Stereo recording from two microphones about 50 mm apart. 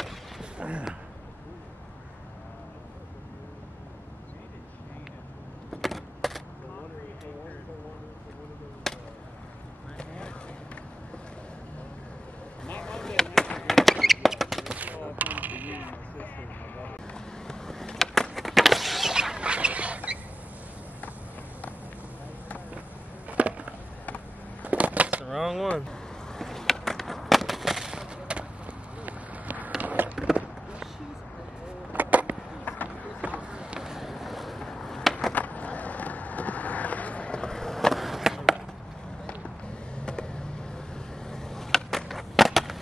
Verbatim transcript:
Wrong one.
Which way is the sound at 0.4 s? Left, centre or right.
Right.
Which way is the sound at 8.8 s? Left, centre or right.
Centre.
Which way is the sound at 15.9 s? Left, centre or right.
Left.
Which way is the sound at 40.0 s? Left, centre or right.
Centre.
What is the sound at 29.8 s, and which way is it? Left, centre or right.
Run, right.